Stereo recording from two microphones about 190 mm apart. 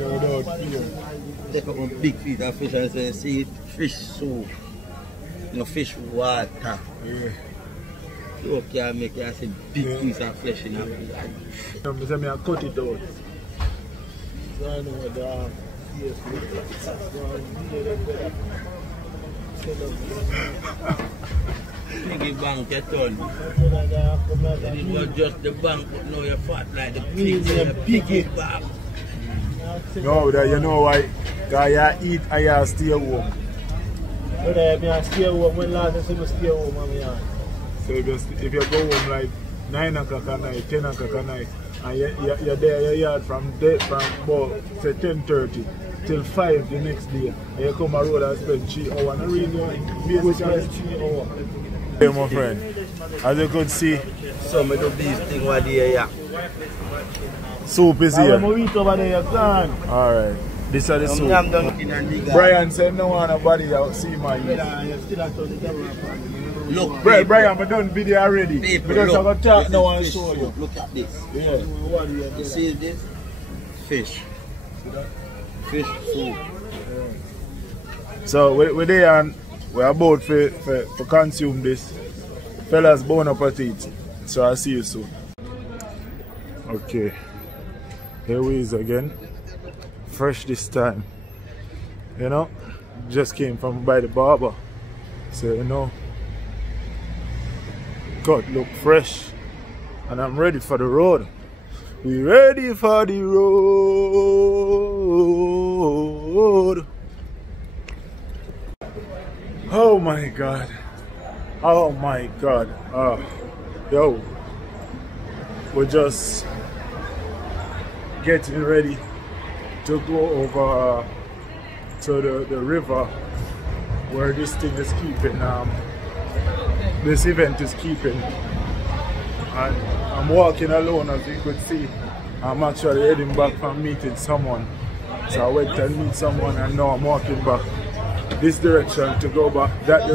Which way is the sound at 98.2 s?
5° right (ahead or behind).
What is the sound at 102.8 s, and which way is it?
Music, 5° left (ahead or behind).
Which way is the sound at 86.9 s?
Centre (ahead or behind).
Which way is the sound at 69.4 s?
30° left (ahead or behind).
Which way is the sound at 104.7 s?
10° left (ahead or behind).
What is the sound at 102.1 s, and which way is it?
Speech, 10° right (ahead or behind).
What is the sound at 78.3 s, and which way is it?
Speech, centre (ahead or behind).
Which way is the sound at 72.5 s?
25° right (ahead or behind).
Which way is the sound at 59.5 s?
20° right (ahead or behind).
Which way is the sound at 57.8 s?
20° right (ahead or behind).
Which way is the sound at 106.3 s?
10° left (ahead or behind).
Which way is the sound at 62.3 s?
20° left (ahead or behind).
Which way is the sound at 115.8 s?
Centre (ahead or behind).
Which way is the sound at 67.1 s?
5° left (ahead or behind).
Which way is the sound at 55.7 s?
Centre (ahead or behind).